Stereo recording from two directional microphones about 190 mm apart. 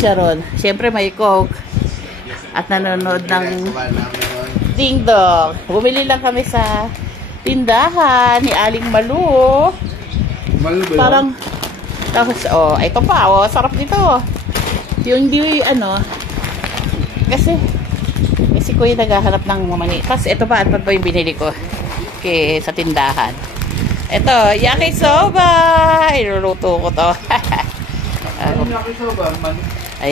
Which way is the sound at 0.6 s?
5° right (ahead or behind).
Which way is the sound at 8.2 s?
5° right (ahead or behind).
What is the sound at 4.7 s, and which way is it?
A woman's voice, 5° right (ahead or behind).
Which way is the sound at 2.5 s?
15° left (ahead or behind).